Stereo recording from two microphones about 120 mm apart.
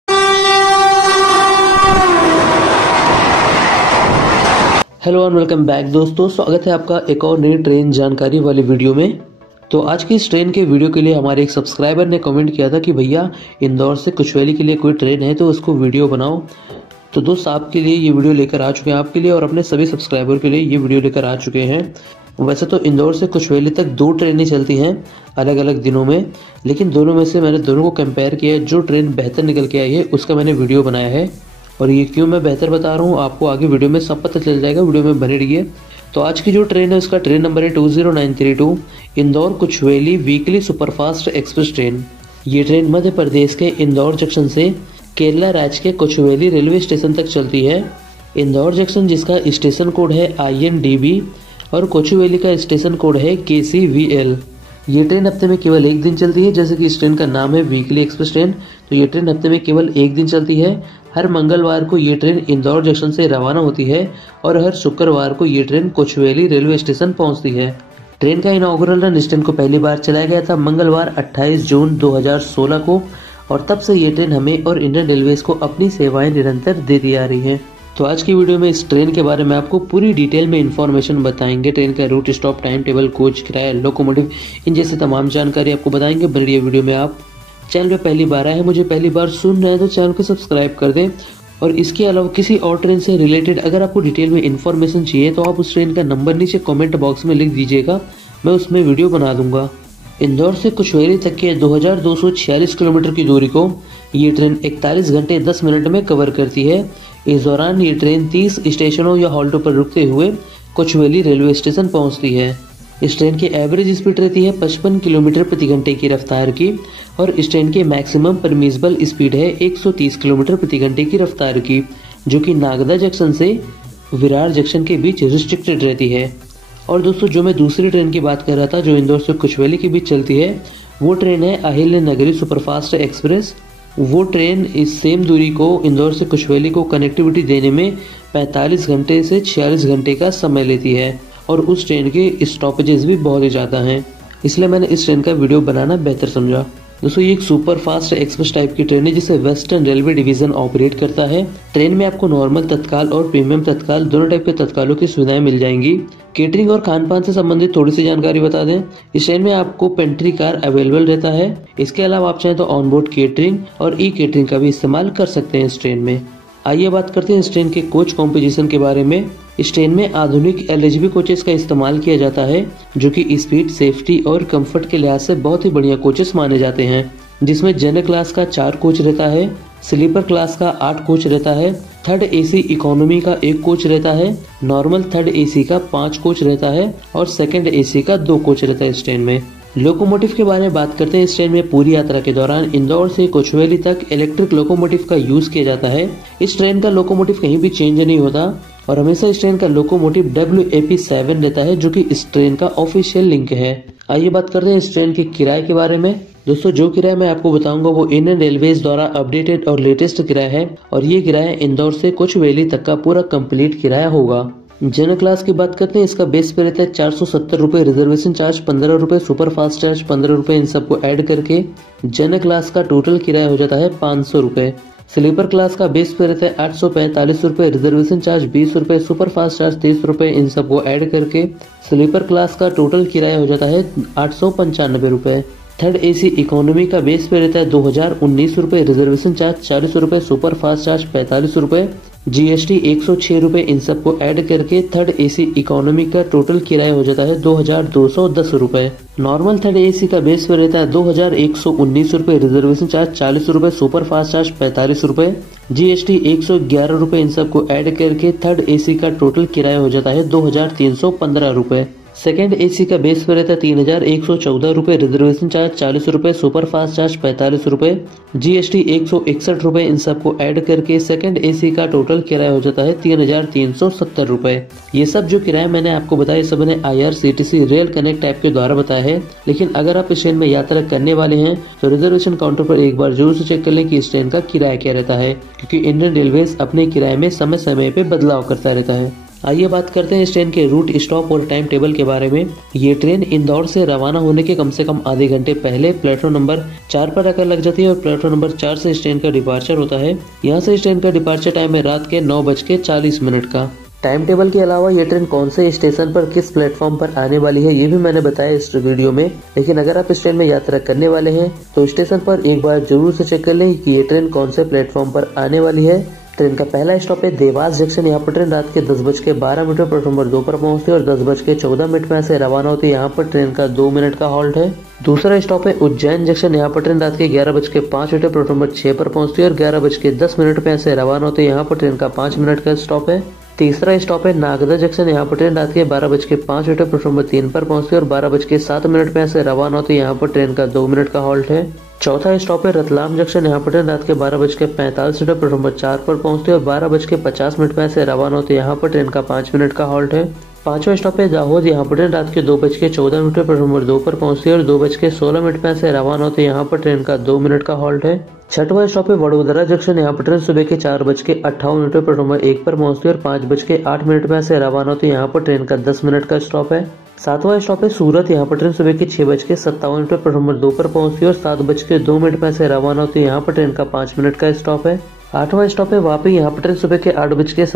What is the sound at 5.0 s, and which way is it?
Speech, 40° right (ahead or behind).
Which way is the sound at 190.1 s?
45° right (ahead or behind).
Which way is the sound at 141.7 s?
45° right (ahead or behind).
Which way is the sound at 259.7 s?
40° right (ahead or behind).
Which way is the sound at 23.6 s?
40° right (ahead or behind).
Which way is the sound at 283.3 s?
35° right (ahead or behind).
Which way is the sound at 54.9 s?
30° right (ahead or behind).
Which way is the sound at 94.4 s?
45° right (ahead or behind).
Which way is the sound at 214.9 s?
40° right (ahead or behind).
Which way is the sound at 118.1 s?
45° right (ahead or behind).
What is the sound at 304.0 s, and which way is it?
Speech, 25° right (ahead or behind).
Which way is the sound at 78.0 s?
40° right (ahead or behind).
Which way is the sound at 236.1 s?
45° right (ahead or behind).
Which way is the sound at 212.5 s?
40° right (ahead or behind).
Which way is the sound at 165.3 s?
45° right (ahead or behind).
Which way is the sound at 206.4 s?
50° right (ahead or behind).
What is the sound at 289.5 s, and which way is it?
A man's voice, 50° right (ahead or behind).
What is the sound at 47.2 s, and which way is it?
Speech, 45° right (ahead or behind).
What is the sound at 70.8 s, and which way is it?
Speech, 25° right (ahead or behind).